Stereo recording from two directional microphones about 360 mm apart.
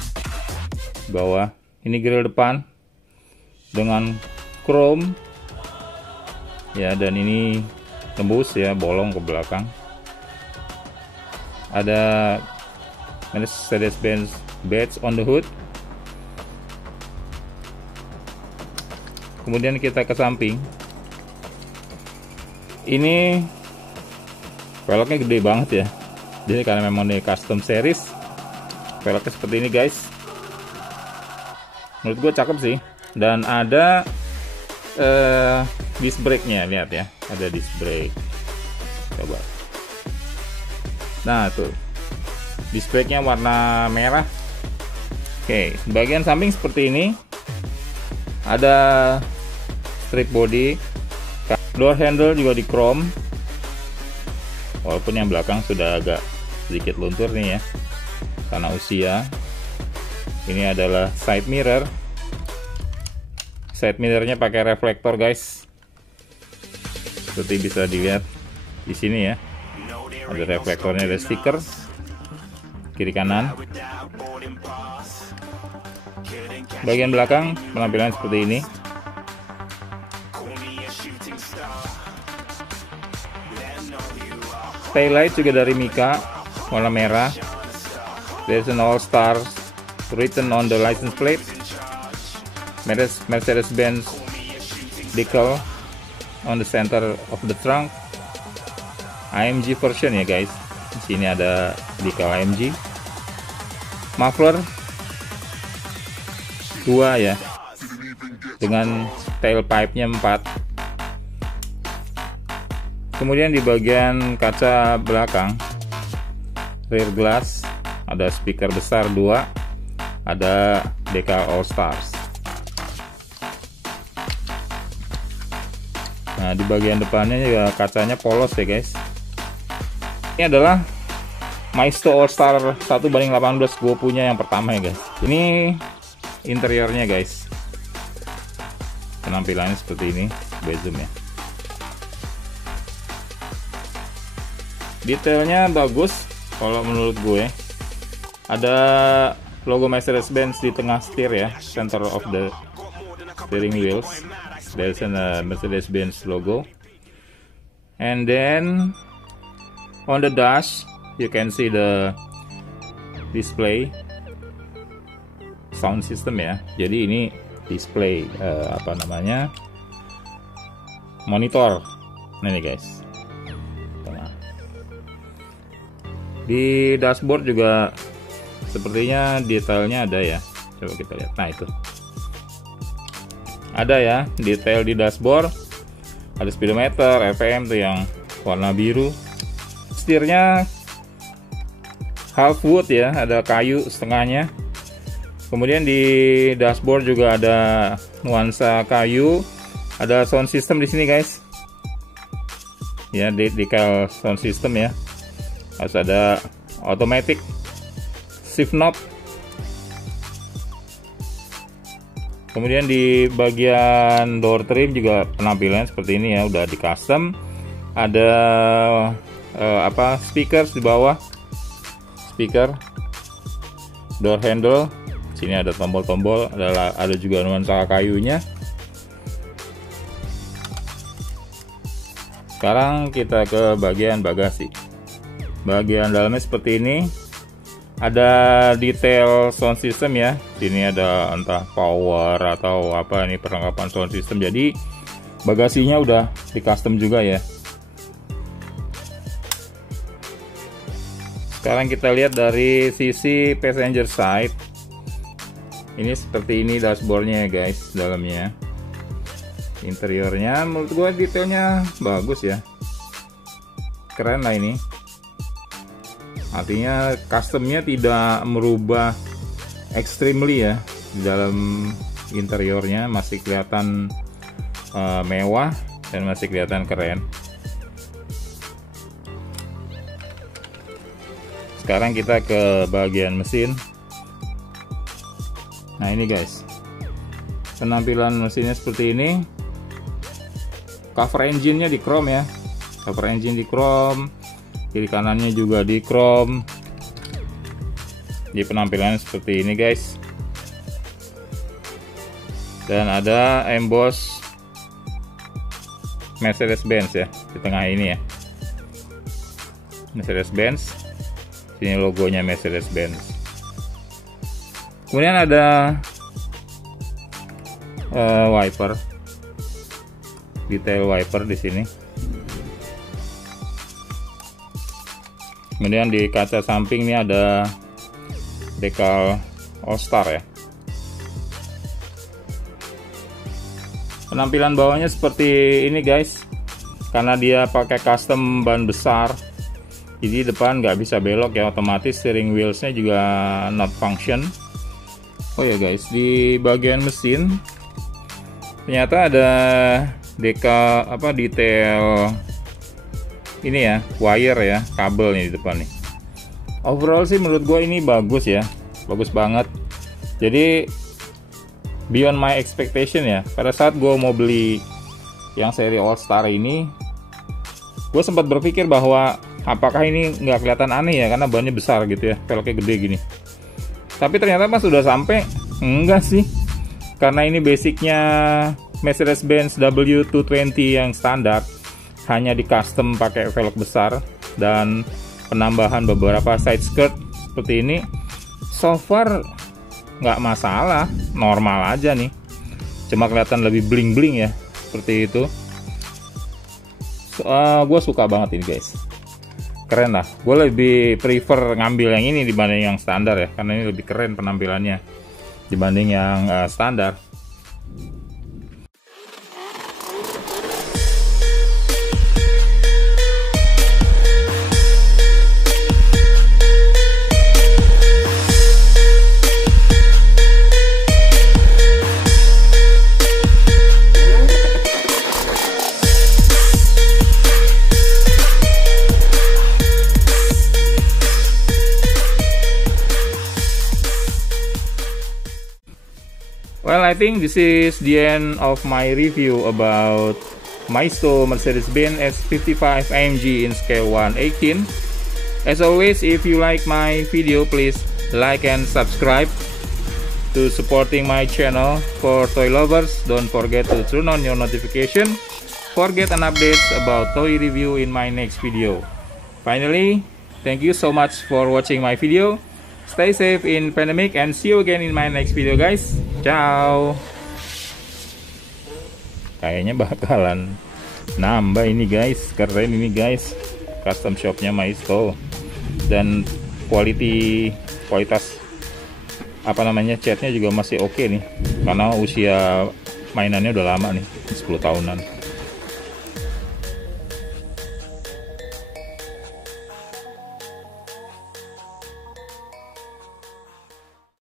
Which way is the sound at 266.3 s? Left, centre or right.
Centre.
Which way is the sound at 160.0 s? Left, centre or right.
Centre.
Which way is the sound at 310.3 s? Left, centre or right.
Centre.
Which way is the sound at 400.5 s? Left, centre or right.
Centre.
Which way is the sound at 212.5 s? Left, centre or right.
Centre.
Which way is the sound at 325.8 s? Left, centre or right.
Centre.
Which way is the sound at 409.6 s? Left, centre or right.
Centre.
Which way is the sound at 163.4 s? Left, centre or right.
Centre.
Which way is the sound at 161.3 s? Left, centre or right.
Centre.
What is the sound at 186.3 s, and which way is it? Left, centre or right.
Speech, centre.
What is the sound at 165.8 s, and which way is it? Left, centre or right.
Speech, centre.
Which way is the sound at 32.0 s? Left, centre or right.
Centre.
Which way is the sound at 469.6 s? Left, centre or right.
Centre.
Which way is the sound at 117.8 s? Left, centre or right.
Centre.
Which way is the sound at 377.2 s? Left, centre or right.
Centre.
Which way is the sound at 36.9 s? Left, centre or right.
Centre.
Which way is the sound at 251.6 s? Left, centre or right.
Centre.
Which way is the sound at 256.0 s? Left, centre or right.
Centre.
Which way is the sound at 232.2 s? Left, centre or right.
Centre.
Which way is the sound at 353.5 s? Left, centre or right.
Centre.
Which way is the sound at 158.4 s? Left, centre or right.
Centre.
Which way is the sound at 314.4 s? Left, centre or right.
Centre.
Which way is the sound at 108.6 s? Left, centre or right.
Centre.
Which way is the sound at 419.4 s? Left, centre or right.
Centre.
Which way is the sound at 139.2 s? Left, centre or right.
Centre.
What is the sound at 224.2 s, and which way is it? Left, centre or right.
Speech, centre.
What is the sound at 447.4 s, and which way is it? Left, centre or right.
Speech, centre.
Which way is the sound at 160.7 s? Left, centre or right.
Right.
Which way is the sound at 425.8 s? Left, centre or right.
Centre.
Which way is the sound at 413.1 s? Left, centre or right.
Centre.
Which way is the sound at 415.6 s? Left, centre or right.
Centre.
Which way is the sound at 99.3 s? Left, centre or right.
Centre.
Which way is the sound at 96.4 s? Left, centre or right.
Centre.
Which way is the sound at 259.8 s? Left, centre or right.
Centre.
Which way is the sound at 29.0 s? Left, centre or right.
Centre.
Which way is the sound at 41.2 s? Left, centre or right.
Centre.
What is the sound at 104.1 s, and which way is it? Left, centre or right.
Speech, centre.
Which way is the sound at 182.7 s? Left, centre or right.
Centre.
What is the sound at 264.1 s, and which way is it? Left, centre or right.
Speech, centre.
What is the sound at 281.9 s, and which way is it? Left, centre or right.
Speech, centre.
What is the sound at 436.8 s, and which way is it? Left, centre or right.
Speech, centre.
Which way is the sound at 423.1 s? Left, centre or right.
Centre.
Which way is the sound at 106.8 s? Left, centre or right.
Centre.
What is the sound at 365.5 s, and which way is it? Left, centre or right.
Speech, centre.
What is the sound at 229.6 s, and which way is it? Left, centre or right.
Music, centre.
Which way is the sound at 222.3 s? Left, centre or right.
Centre.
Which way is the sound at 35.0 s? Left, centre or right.
Centre.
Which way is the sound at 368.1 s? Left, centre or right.
Centre.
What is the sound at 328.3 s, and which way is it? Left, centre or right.
Music, centre.